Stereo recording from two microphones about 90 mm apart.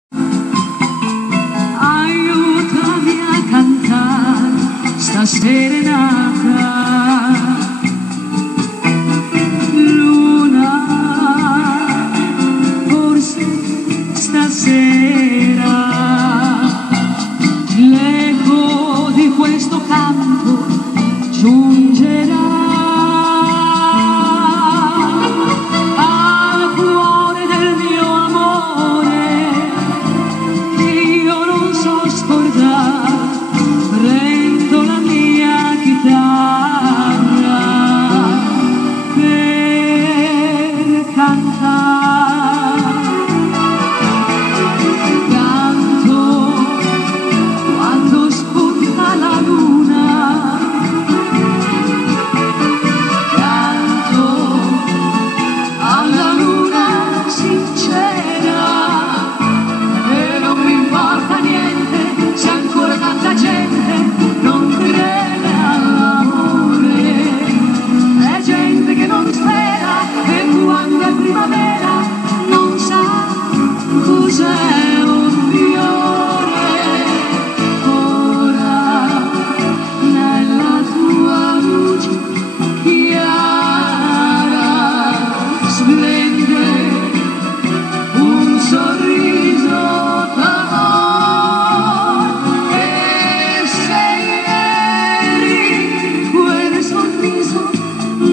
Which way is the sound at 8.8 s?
10° left (ahead or behind).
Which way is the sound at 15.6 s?
10° left (ahead or behind).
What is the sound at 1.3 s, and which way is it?
Music, 15° left (ahead or behind).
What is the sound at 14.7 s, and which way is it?
Music, 25° left (ahead or behind).